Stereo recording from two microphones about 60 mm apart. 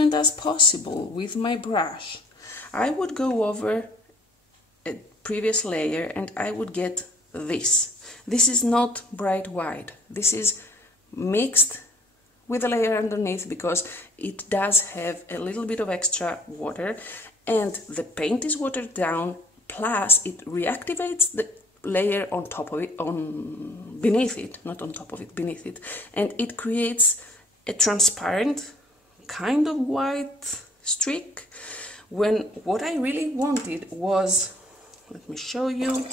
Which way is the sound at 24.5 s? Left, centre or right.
Left.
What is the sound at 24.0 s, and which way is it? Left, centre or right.
Speech, centre.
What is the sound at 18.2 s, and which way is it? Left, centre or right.
Speech, centre.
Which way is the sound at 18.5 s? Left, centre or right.
Left.